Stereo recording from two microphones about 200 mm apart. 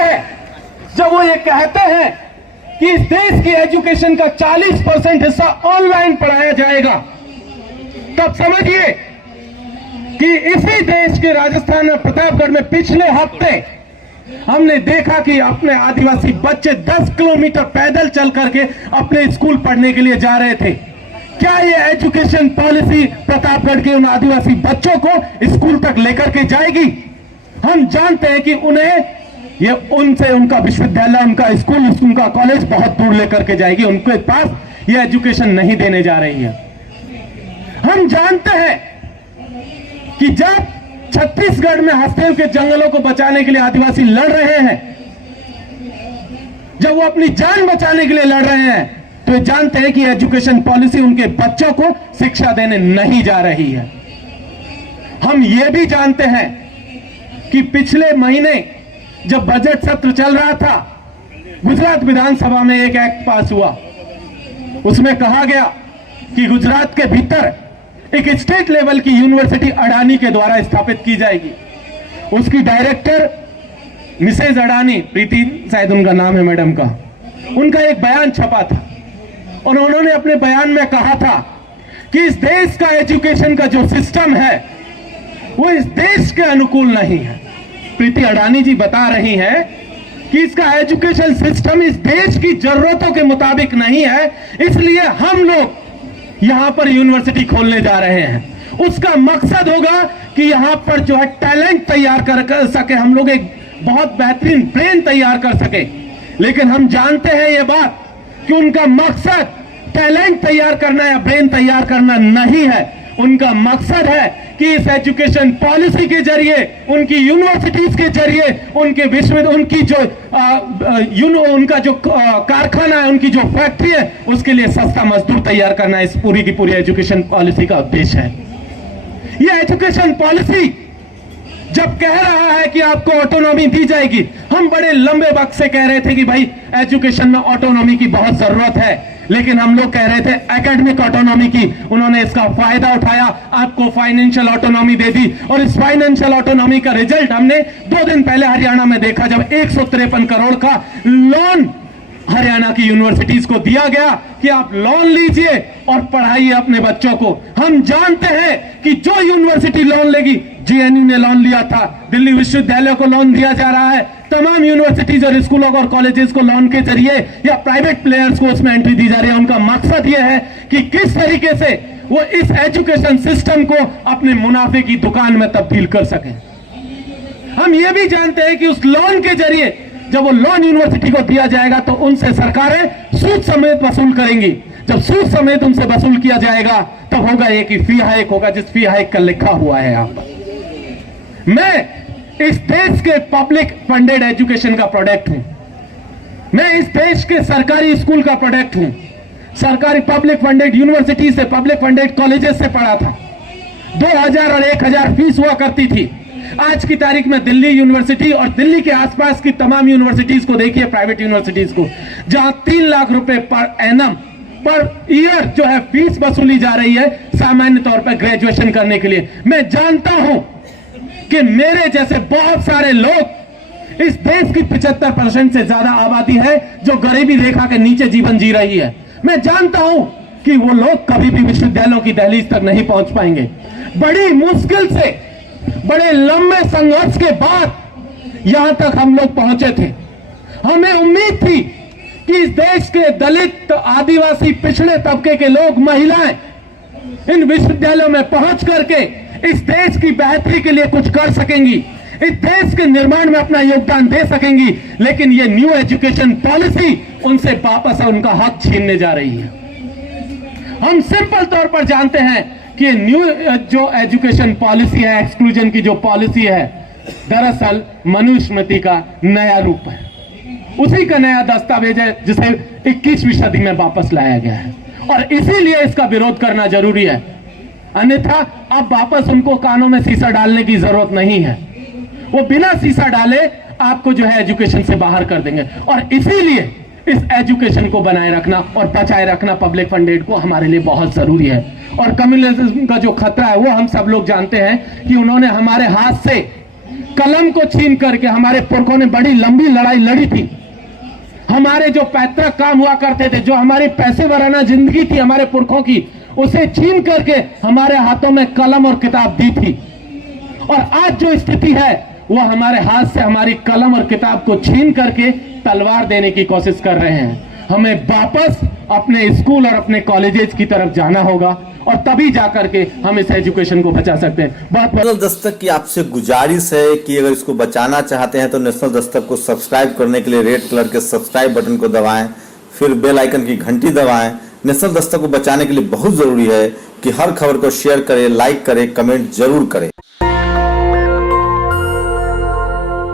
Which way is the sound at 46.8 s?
60° right (ahead or behind).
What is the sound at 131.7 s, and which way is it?
A man's voice, 60° right (ahead or behind).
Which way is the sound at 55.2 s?
60° right (ahead or behind).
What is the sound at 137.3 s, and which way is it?
A man's voice, 65° right (ahead or behind).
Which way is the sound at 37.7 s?
60° right (ahead or behind).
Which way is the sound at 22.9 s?
60° right (ahead or behind).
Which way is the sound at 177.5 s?
60° right (ahead or behind).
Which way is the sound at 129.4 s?
60° right (ahead or behind).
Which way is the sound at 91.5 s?
55° right (ahead or behind).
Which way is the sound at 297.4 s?
50° right (ahead or behind).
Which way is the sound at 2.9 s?
35° right (ahead or behind).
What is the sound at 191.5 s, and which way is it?
A man's voice, 60° right (ahead or behind).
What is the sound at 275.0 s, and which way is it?
A man's voice, 50° right (ahead or behind).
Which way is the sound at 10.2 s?
50° right (ahead or behind).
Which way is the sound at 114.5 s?
60° right (ahead or behind).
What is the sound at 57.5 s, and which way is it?
A man's voice, 65° right (ahead or behind).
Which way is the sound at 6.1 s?
60° right (ahead or behind).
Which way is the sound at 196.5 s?
60° right (ahead or behind).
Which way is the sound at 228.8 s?
60° right (ahead or behind).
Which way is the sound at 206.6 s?
60° right (ahead or behind).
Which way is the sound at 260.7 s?
60° right (ahead or behind).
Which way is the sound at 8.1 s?
50° right (ahead or behind).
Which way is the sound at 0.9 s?
10° right (ahead or behind).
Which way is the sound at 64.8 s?
60° right (ahead or behind).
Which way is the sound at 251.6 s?
60° right (ahead or behind).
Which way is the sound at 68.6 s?
60° right (ahead or behind).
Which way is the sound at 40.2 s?
65° right (ahead or behind).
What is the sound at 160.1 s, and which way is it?
A man's voice, 60° right (ahead or behind).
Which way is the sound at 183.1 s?
60° right (ahead or behind).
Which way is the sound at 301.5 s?
50° right (ahead or behind).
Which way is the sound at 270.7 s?
55° right (ahead or behind).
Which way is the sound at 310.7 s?
50° right (ahead or behind).